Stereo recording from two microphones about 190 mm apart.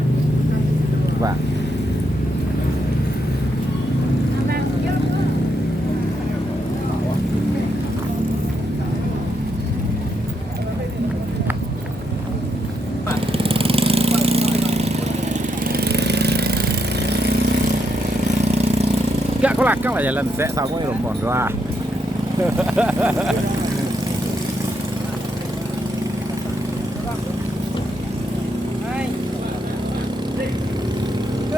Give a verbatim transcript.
Vâng. Ya ko lakang lah jalan saya sama ini rombong doa.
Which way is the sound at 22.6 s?
5° right (ahead or behind).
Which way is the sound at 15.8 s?
60° right (ahead or behind).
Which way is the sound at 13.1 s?
30° right (ahead or behind).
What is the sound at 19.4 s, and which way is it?
Speech, 5° right (ahead or behind).